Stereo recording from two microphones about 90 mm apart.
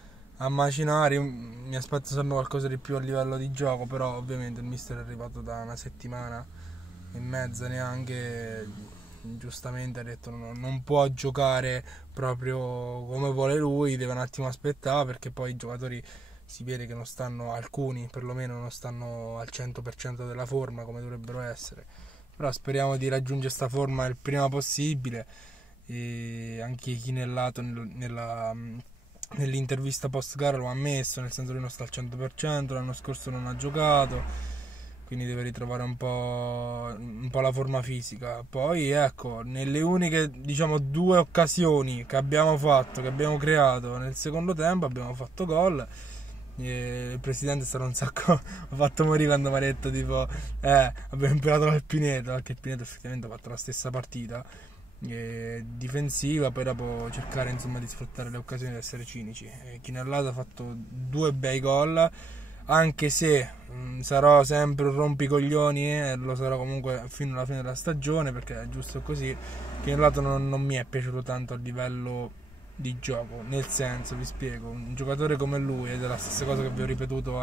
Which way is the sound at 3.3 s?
20° right (ahead or behind).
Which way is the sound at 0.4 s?
5° left (ahead or behind).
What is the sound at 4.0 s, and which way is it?
Speech, 5° left (ahead or behind).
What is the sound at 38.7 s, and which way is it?
Speech, 15° left (ahead or behind).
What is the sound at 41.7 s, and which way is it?
A man's voice, 10° left (ahead or behind).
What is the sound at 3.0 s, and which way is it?
Speech, 10° right (ahead or behind).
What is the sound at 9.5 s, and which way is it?
Speech, 5° left (ahead or behind).